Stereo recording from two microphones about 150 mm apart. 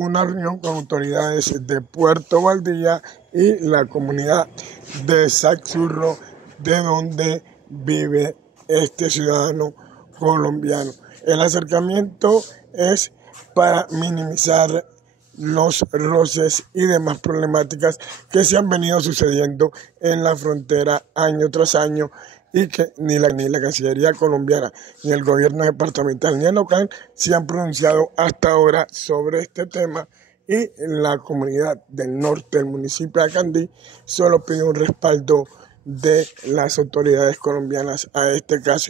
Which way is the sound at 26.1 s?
30° right (ahead or behind).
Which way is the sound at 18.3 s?
35° right (ahead or behind).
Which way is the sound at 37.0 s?
35° right (ahead or behind).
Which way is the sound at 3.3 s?
50° right (ahead or behind).